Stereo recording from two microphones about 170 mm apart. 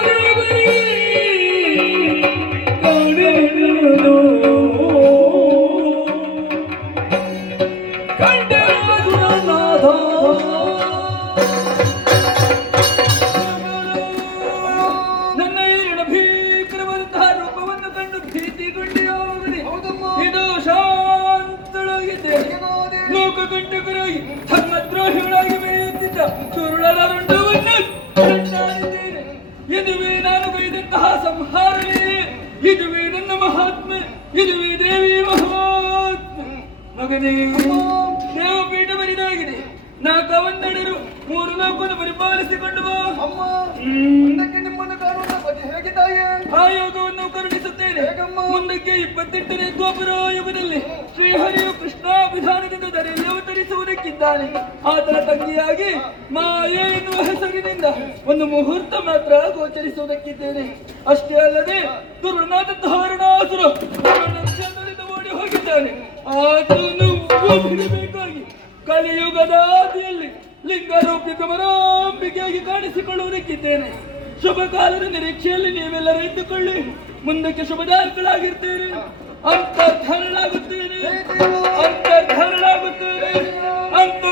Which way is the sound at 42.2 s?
30° right (ahead or behind).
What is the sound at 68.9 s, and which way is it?
Speech, 30° right (ahead or behind).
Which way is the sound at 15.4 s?
30° right (ahead or behind).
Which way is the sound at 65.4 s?
30° right (ahead or behind).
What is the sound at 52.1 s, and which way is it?
A man's voice, 30° right (ahead or behind).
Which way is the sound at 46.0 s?
30° right (ahead or behind).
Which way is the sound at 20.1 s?
30° right (ahead or behind).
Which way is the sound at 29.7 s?
30° right (ahead or behind).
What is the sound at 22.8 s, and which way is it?
Music, 30° right (ahead or behind).